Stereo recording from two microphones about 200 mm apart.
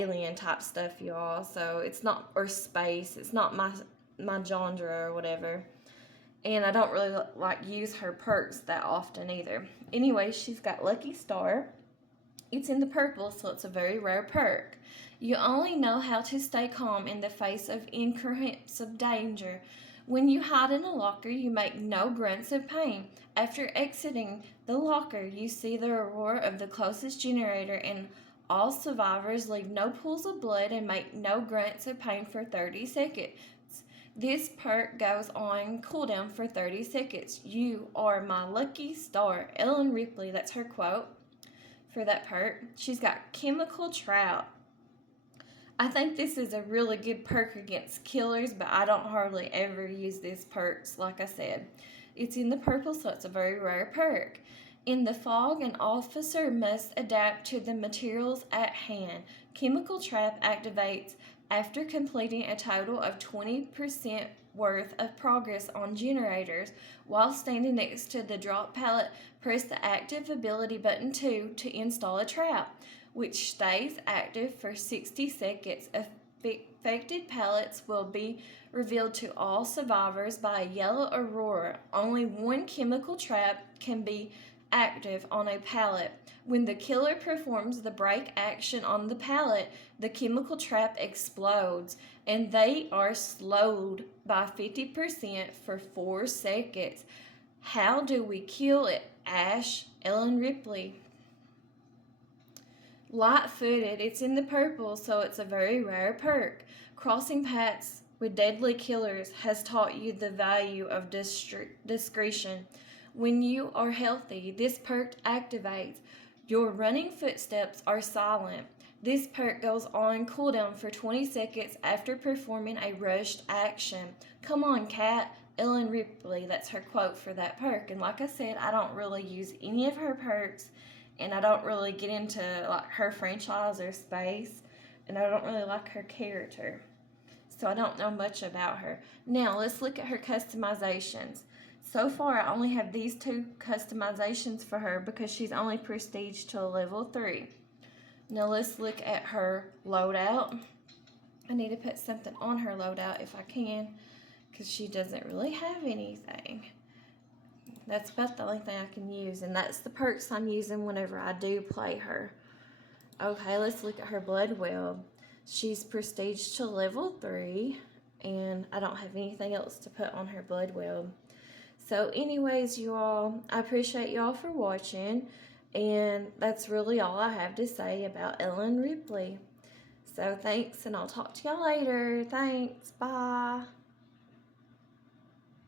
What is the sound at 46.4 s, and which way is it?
A woman's voice, 25° right (ahead or behind).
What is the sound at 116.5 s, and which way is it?
A woman's voice, 30° right (ahead or behind).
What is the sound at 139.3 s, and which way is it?
A woman's voice, 25° right (ahead or behind).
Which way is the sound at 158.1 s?
25° right (ahead or behind).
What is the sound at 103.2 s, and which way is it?
A woman's voice, 25° right (ahead or behind).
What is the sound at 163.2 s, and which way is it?
Speech, 20° right (ahead or behind).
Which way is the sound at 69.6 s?
25° right (ahead or behind).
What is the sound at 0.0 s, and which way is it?
Speech, 15° right (ahead or behind).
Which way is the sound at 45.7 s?
25° right (ahead or behind).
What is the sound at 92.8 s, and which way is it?
A woman's voice, 30° right (ahead or behind).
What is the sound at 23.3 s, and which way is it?
A woman's voice, 30° right (ahead or behind).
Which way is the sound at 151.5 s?
25° right (ahead or behind).